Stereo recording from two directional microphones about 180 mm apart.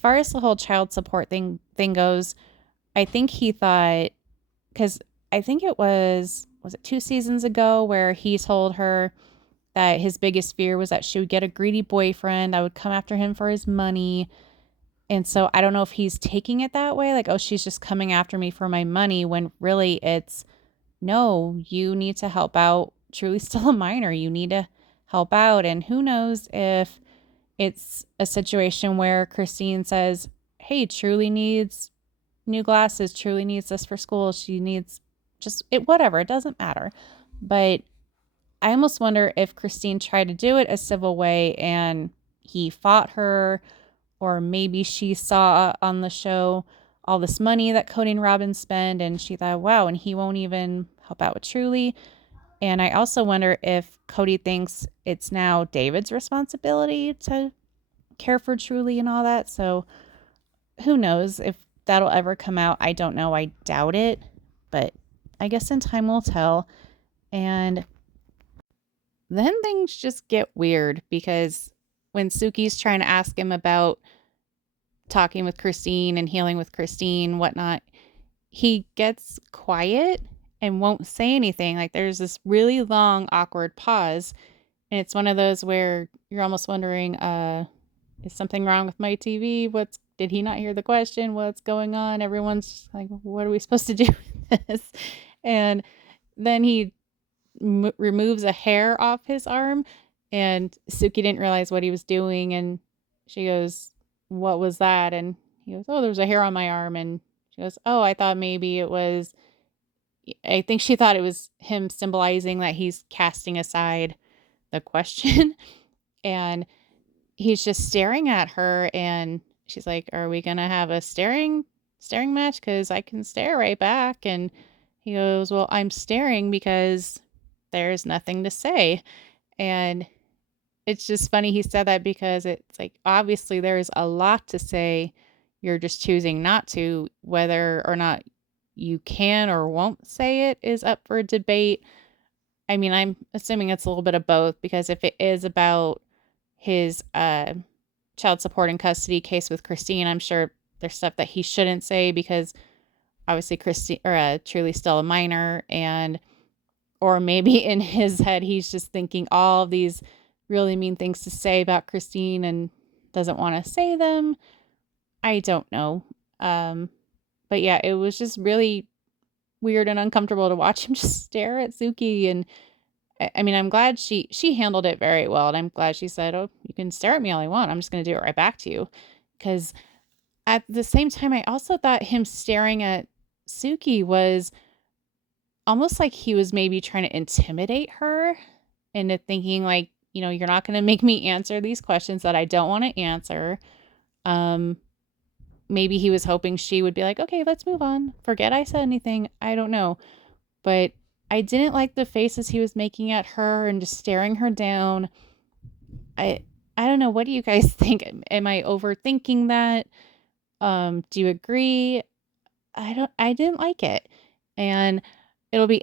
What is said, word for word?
far as the whole child support thing thing goes, I think he thought, because I think it was, was it two seasons ago where he told her that his biggest fear was that she would get a greedy boyfriend that would come after him for his money. And so I don't know if he's taking it that way, like, oh, she's just coming after me for my money, when really it's, no, you need to help out. Truly's still a minor. You need to help out. And who knows if it's a situation where Christine says, hey, Truly needs new glasses. Truly needs this for school. She needs just it, whatever. It doesn't matter. But I almost wonder if Christine tried to do it a civil way and he fought her, or maybe she saw on the show all this money that Cody and Robin spend and she thought, wow, and he won't even help out with Truly. And I also wonder if Cody thinks it's now David's responsibility to care for Truly and all that. So who knows if that'll ever come out. I don't know. I doubt it. But I guess in time will tell. And then things just get weird, because when Suki's trying to ask him about talking with Christine and healing with Christine, whatnot, he gets quiet and won't say anything. Like, there's this really long, awkward pause. And it's one of those where you're almost wondering, uh, is something wrong with my T V? What's, did he not hear the question? What's going on? Everyone's like, what are we supposed to do with this? And then he m- removes a hair off his arm, and Suki didn't realize what he was doing. And she goes, what was that? And he goes, oh, there's a hair on my arm. And she goes, oh, I thought maybe it was, I think she thought it was him symbolizing that he's casting aside the question. And he's just staring at her, and she's like, are we going to have a staring, staring match? Cause I can stare right back. And he goes, well, I'm staring because there's nothing to say. And it's just funny he said that, because it's like, obviously there is a lot to say. You're just choosing not to. Whether or not you can or won't say it is up for debate. I mean, I'm assuming it's a little bit of both, because if it is about his uh, child support and custody case with Christine, I'm sure there's stuff that he shouldn't say, because obviously Christine or uh, Truly's still a minor, and or maybe in his head he's just thinking all of these really mean things to say about Christine and doesn't want to say them. I don't know. Um, but yeah, it was just really weird and uncomfortable to watch him just stare at Suki. And I, I mean, I'm glad she, she handled it very well. And I'm glad she said, oh, you can stare at me all you want. I'm just going to do it right back to you. Because at the same time, I also thought him staring at Suki was almost like he was maybe trying to intimidate her into thinking like, you know, you're not going to make me answer these questions that I don't want to answer. Um, maybe he was hoping she would be like, okay, let's move on. Forget I said anything. I don't know. But I didn't like the faces he was making at her and just staring her down. I, I don't know. What do you guys think? Am I overthinking that? Um, do you agree? I don't, I didn't like it. And it'll be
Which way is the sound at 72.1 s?
45° right (ahead or behind).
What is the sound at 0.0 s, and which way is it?
A woman's voice, 35° right (ahead or behind).